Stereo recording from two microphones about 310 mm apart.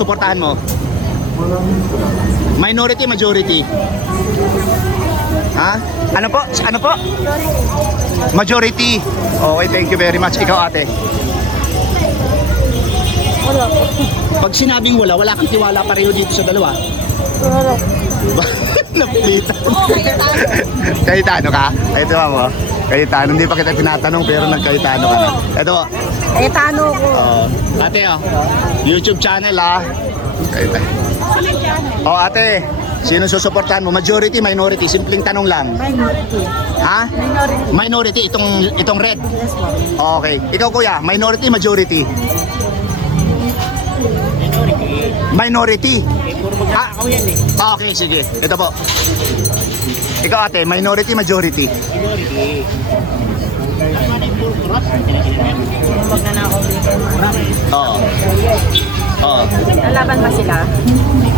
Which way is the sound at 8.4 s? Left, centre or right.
Centre.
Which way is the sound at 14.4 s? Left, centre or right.
Centre.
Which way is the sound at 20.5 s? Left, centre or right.
Centre.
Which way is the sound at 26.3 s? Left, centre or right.
Centre.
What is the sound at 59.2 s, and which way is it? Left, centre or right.
Speech, centre.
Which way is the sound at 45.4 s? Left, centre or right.
Centre.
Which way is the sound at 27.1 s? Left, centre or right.
Centre.